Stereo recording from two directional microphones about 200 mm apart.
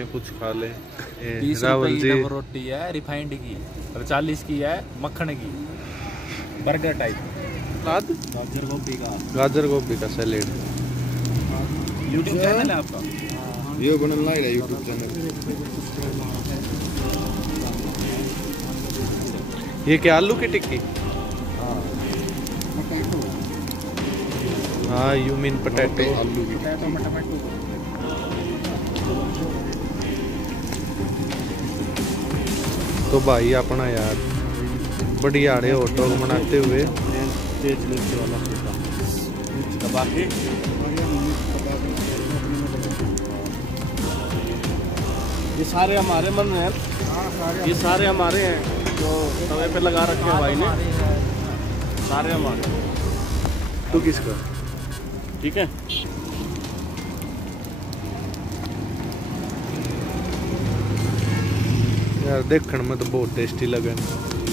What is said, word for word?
कुछ खा ले। बीस रुपए की रोटी है रिफाइंड की और चालीस की है मक्खन की, बर्गर टाइप। गाजर गोभी का गाजर गोभी का सैलेड। यूट्यूब चैनल है आपका? ये बनना है यूट्यूब चैनल। ये क्या आलू की टिक्की? हाँ यू मीन पोटैटो। आलू की टमाटो। तो भाई अपना यार बढ़िया रे ऑटो बनाते हुए ये सारे हमारे मन हैं, ये सारे हमारे हैं जो तवे पे लगा रखे हैं भाई ने, सारे हमारे। तो किसका? ठीक है यार, देखने में तो बहुत टेस्टी लगे।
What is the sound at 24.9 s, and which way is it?
Speech, centre (ahead or behind).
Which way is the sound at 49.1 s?
Centre (ahead or behind).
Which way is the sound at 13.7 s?
40° left (ahead or behind).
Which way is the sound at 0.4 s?
10° right (ahead or behind).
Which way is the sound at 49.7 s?
20° left (ahead or behind).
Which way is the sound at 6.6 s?
45° left (ahead or behind).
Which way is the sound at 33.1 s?
Centre (ahead or behind).